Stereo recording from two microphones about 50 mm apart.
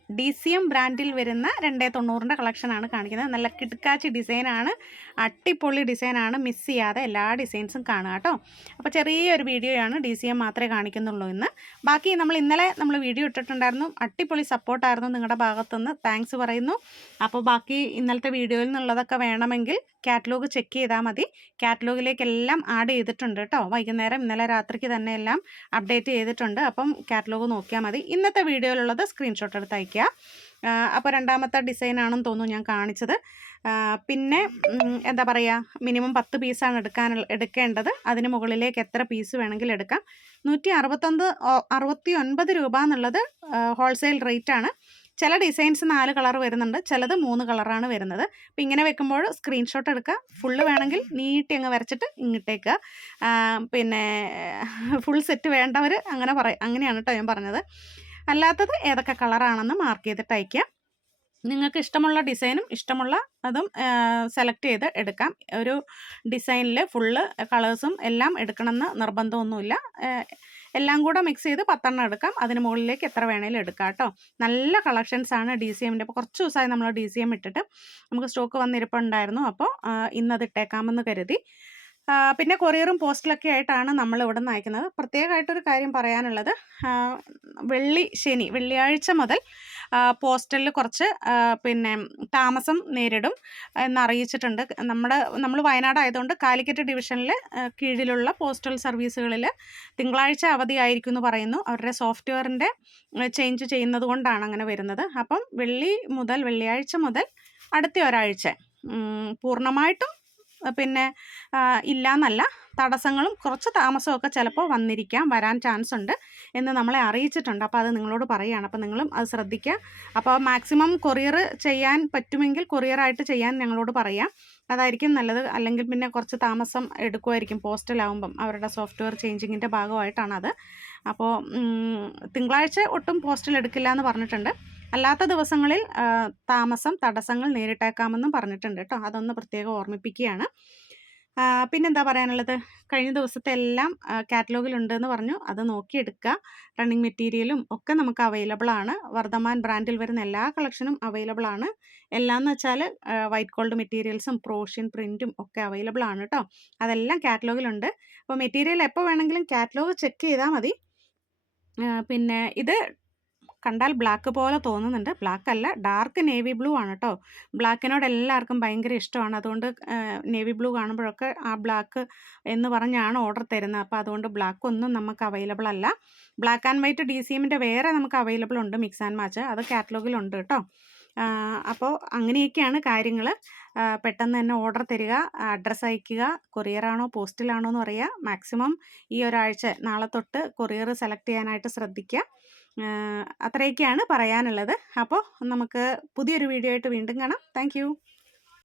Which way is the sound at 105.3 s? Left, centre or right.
Centre.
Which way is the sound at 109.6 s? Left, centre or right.
Centre.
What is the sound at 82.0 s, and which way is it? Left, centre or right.
A woman's voice, right.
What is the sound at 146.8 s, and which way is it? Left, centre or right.
Speech, centre.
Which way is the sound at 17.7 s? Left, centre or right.
Centre.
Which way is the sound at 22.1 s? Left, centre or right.
Right.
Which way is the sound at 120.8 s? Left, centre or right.
Centre.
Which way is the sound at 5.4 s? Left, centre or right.
Centre.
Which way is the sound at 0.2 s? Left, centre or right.
Right.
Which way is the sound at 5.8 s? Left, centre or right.
Centre.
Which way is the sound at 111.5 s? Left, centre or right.
Right.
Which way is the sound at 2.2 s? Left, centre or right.
Right.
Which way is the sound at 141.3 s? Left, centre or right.
Right.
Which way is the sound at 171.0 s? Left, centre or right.
Right.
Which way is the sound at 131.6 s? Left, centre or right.
Right.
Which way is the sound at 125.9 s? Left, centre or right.
Right.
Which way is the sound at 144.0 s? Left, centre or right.
Right.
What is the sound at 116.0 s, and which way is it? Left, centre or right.
A woman's voice, right.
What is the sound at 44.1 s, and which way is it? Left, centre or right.
Speech, right.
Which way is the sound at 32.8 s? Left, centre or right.
Right.